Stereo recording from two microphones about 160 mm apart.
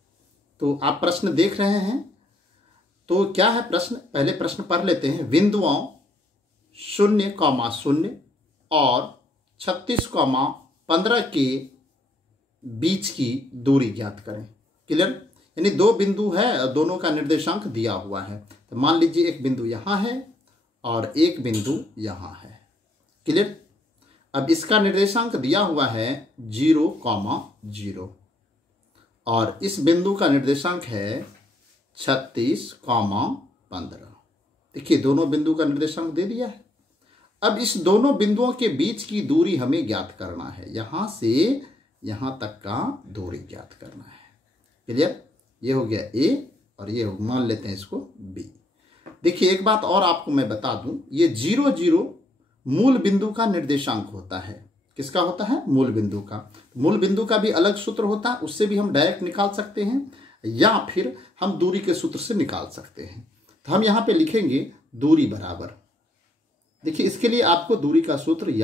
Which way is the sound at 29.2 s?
35° right (ahead or behind).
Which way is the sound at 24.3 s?
35° right (ahead or behind).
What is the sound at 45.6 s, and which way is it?
Speech, 35° right (ahead or behind).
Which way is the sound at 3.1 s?
40° right (ahead or behind).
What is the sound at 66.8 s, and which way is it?
Speech, 45° right (ahead or behind).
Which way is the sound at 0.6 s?
40° right (ahead or behind).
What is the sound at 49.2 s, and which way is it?
Speech, 35° right (ahead or behind).